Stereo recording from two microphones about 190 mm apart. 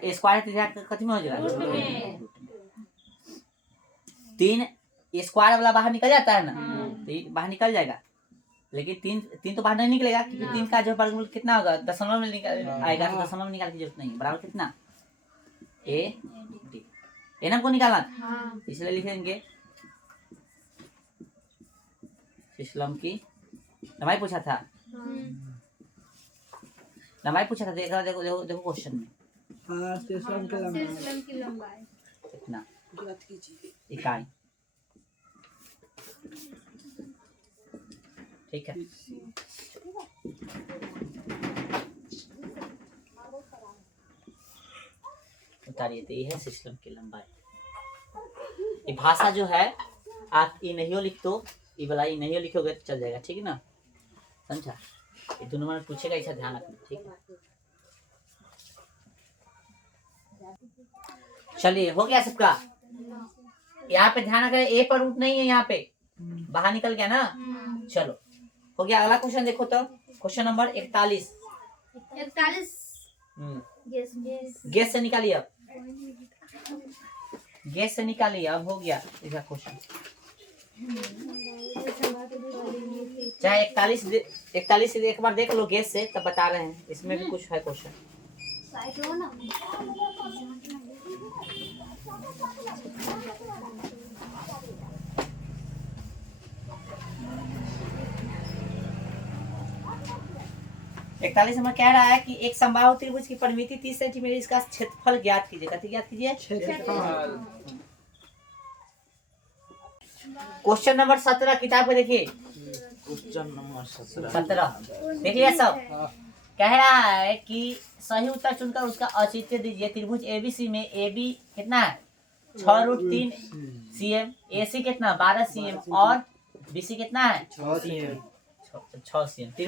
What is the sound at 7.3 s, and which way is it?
A woman's voice, 15° left (ahead or behind).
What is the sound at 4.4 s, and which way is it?
A woman's voice, 15° left (ahead or behind).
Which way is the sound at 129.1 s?
Centre (ahead or behind).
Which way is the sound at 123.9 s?
Centre (ahead or behind).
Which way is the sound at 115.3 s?
Centre (ahead or behind).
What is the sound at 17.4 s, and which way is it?
Speech, 15° left (ahead or behind).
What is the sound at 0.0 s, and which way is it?
Speech, 15° left (ahead or behind).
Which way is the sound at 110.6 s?
15° left (ahead or behind).